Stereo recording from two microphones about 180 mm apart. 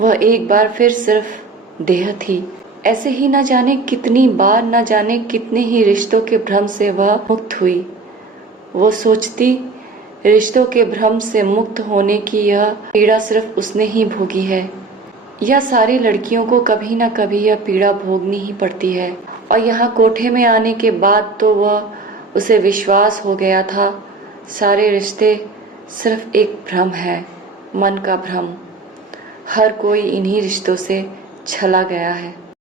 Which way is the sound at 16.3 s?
50° right (ahead or behind).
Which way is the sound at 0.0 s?
50° right (ahead or behind).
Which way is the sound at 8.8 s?
50° right (ahead or behind).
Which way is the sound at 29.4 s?
50° right (ahead or behind).